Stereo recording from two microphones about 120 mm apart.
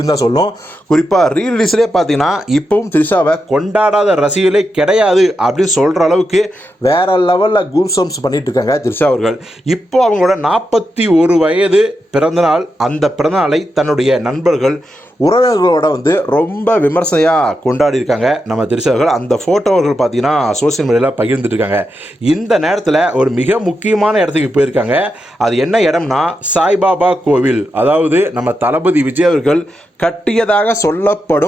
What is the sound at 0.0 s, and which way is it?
Speech, 30° left (ahead or behind).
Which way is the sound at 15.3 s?
50° left (ahead or behind).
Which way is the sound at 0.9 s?
5° left (ahead or behind).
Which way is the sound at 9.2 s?
Centre (ahead or behind).